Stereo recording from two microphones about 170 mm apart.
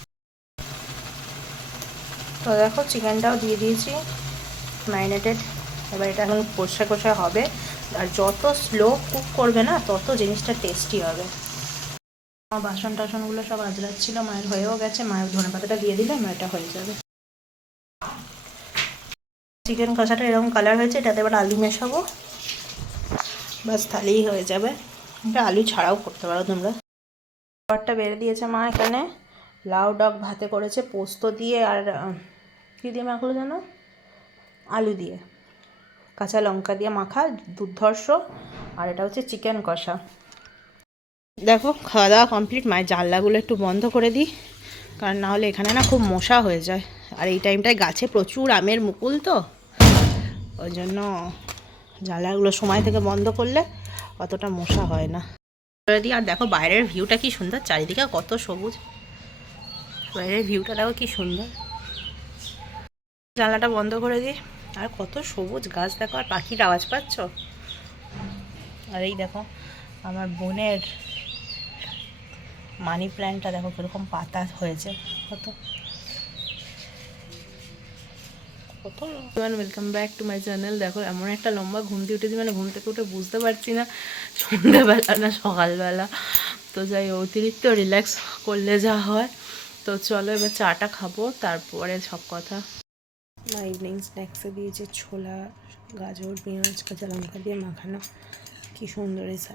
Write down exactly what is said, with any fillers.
তো দেখো চিকেনটাও দিয়ে দিয়েছি ম্যারিনেটেড। এবার এটা এখন কষা কষা হবে, আর যত স্লো কুক করবে না তত জিনিসটা টেস্টি হবে। আমার বাসন টাসনগুলো সব আজরাচ্ছিল, মায়ের হয়েও গেছে, মায়ের ধনেপাতাটা দিয়ে দিলে আমার এটা হয়ে যাবে। চিকেন কষাটা এরকম কালার হয়েছে, এটাতে এবার আলু মেশাবো, বাস তাহলেই হয়ে যাবে। এটা আলু ছাড়াও করতে পারো তোমরা। খাবারটা বেড়ে দিয়েছে মা, এখানে লাউ ডগ ভাতে করেছে পোস্ত দিয়ে, আর কী দিয়ে মাখলো জানো, আলু দিয়ে, কাঁচা লঙ্কা দিয়ে মাখা দুর্ধর্ষ। আর এটা হচ্ছে চিকেন কষা। দেখো খাওয়া দাওয়া কমপ্লিট। মায়ের জানলাগুলো একটু বন্ধ করে দিই, কারণ না হলে এখানে না খুব মশা হয়ে যায়, আর এই টাইমটায় গাছে প্রচুর আমের মুকুল, তো ওই জন্য জানলাগুলো সময় থেকে বন্ধ করলে অতটা মশা হয় না। দিই। আর দেখো বাইরের ভিউটা কি সুন্দর, চারিদিকে কত সবুজ, বাইরের ভিউটা দেখো কি সুন্দর। জানলাটা বন্ধ করে দিই, আর কত সবুজ গাছ দেখো, আর পাখির আওয়াজ পাচ্ছ। আর এই দেখো আমার বোনের মানি প্ল্যান্টটা দেখো কীরকম পাতা হয়েছে, কত কত। Welcome back to my channel. দেখো এমন একটা লম্বা ঘুম দিয়ে উঠেছি, মানে ঘুম থেকে উঠে বুঝতে পারছি না সন্ধ্যাবেলা না সকালবেলা। তো যাই অতিরিক্ত রিল্যাক্স করলে যা হয়। তো চলো এবার চাটা খাবো, তারপরে সব কথা। মা ইভিনিং স্ন্যাক্সে দিয়েছে ছোলা, গাজর, পেঁয়াজ, কাঁচা লঙ্কা দিয়ে মাখানো, কি সুন্দর এই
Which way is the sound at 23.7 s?
Centre (ahead or behind).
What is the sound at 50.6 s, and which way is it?
Speech, centre (ahead or behind).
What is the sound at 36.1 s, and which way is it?
Speech, 15° right (ahead or behind).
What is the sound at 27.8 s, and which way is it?
Speech, 15° right (ahead or behind).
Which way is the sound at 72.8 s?
5° right (ahead or behind).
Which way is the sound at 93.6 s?
25° right (ahead or behind).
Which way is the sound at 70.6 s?
5° right (ahead or behind).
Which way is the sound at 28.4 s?
10° right (ahead or behind).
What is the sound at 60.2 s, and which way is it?
Speech, 10° left (ahead or behind).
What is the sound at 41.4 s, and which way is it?
Speech, 5° left (ahead or behind).